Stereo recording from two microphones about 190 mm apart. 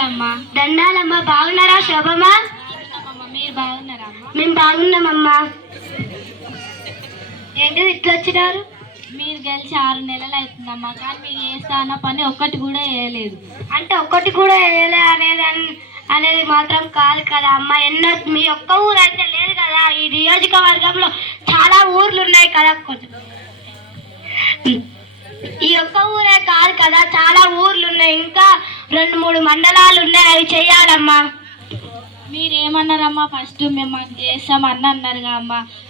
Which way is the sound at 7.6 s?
15° right (ahead or behind).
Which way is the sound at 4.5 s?
20° right (ahead or behind).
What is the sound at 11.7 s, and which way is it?
A woman's voice, 15° right (ahead or behind).